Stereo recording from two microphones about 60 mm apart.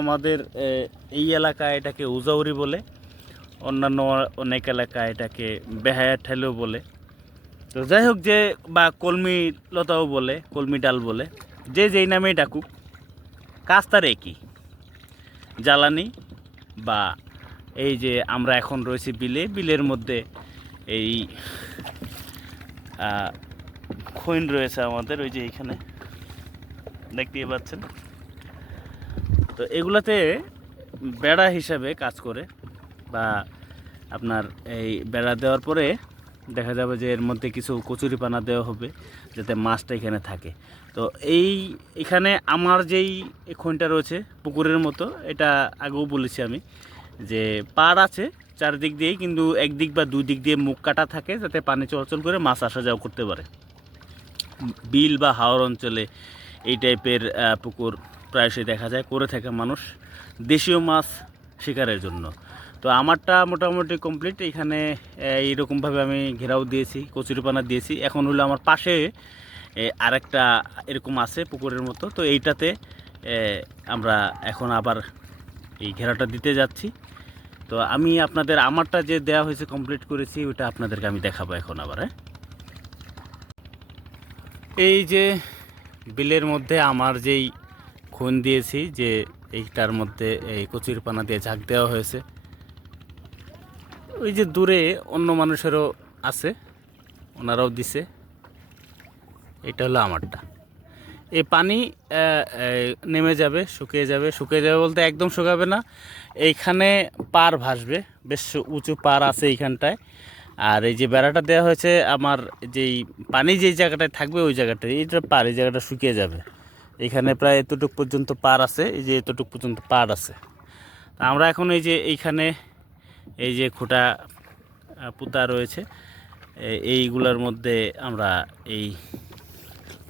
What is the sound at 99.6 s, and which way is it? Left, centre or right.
Speech, right.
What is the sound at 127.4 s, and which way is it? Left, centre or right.
Speech, centre.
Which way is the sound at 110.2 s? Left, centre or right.
Centre.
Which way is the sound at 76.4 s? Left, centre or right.
Left.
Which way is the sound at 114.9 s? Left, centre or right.
Left.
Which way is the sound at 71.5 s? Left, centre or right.
Centre.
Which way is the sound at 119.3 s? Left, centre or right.
Left.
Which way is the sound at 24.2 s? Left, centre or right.
Centre.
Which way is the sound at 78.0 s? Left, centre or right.
Left.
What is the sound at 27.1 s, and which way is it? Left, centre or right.
Speech, centre.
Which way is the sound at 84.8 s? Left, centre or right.
Right.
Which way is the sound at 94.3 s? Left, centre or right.
Right.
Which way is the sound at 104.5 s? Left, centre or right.
Right.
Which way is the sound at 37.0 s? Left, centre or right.
Centre.